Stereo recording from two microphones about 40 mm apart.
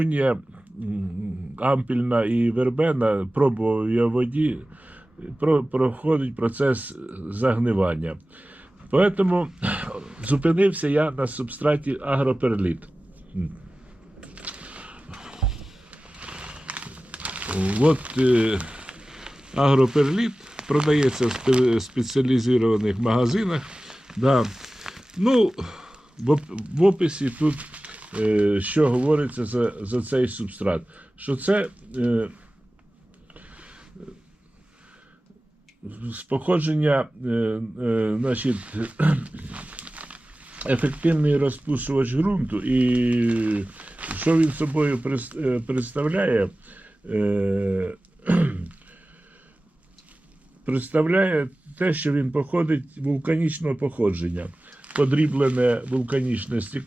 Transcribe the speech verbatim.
Є ампільна і вербена, пробував я в воді, проходить процес загнивання. Тому зупинився я на субстраті агроперліт. От е, агроперліт продається в спеціалізованих магазинах. Да. Ну, в, в описі тут е, що говориться за, за цей субстрат. Що це е, з походження е, е, значить, ефективний розпушувач ґрунту. І що він собою представляє? Е, представляє те, що він походить вулканічного походження. Подріблене вулканічне стекло.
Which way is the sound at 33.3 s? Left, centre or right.
Right.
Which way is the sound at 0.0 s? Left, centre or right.
Right.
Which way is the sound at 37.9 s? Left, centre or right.
Right.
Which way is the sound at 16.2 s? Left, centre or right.
Right.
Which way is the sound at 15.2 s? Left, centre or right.
Centre.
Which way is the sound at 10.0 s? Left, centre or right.
Right.